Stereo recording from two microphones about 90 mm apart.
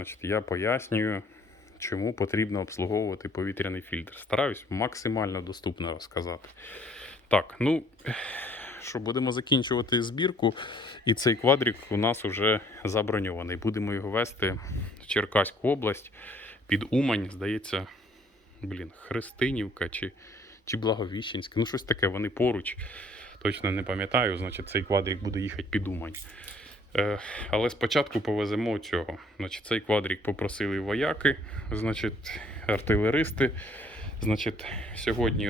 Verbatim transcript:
Значить, я пояснюю, чому потрібно обслуговувати повітряний фільтр. Стараюсь максимально доступно розказати. Так, ну, що, будемо закінчувати збірку. І цей квадрик у нас вже заброньований. Будемо його вести в Черкаську область, під Умань, здається, блін, Христинівка чи, чи Благовіщенська. Ну, щось таке, вони поруч. Точно не пам'ятаю, значить, цей квадрик буде їхати під Умань. Е, але спочатку повеземо цього. Значить, цей квадрик попросили вояки, значить, артилеристи. Значить, сьогодні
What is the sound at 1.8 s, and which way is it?
Speech, 40° left (ahead or behind).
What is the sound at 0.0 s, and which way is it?
Speech, 30° left (ahead or behind).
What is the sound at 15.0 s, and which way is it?
Speech, 15° left (ahead or behind).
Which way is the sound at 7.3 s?
15° left (ahead or behind).